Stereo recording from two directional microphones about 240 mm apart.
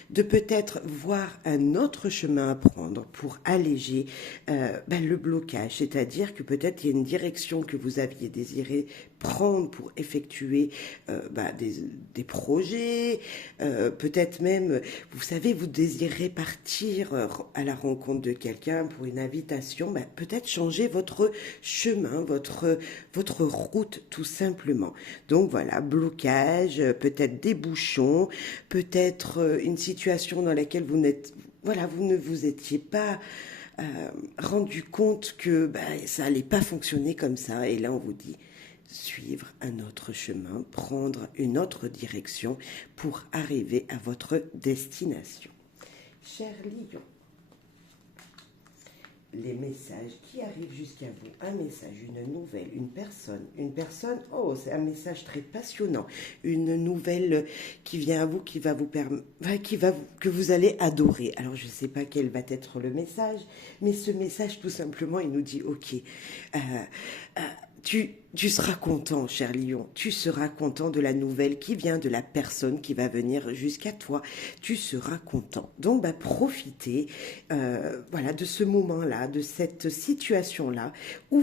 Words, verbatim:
de peut-être voir un autre chemin à prendre pour alléger euh, ben, le blocage. C'est-à-dire que peut-être il y a une direction que vous aviez désiré prendre pour effectuer euh, ben, des, des projets, euh, peut-être même, vous savez, vous désirez partir à la rencontre de quelqu'un pour une invitation, ben, peut-être changer votre chemin, votre, votre route tout simplement. Donc voilà, blocage, peut-être des bouchons, peut-être une situation dans laquelle vous n'êtes, voilà, vous ne vous étiez pas euh, rendu compte que ben, ça n'allait pas fonctionner comme ça. Et là, on vous dit suivre un autre chemin, prendre une autre direction pour arriver à votre destination. Cher Lion, les messages qui arrivent jusqu'à vous, un message, une nouvelle, une personne, une personne, oh, c'est un message très passionnant, une nouvelle qui vient à vous, qui va vous permettre, qui va vous, que vous allez adorer. Alors, je ne sais pas quel va être le message, mais ce message, tout simplement, il nous dit, ok, euh, euh, tu, tu seras content, cher Lion, tu seras content de la nouvelle qui vient, de la personne qui va venir jusqu'à toi, tu seras content. Donc, bah, profitez euh, voilà, de ce moment-là, de cette situation-là, où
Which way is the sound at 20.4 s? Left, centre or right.
Left.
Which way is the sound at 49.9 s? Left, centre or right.
Left.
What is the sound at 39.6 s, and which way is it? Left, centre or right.
Speech, left.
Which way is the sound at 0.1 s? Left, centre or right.
Left.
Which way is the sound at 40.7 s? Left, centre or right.
Left.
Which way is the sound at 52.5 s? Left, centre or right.
Left.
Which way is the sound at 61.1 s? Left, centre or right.
Left.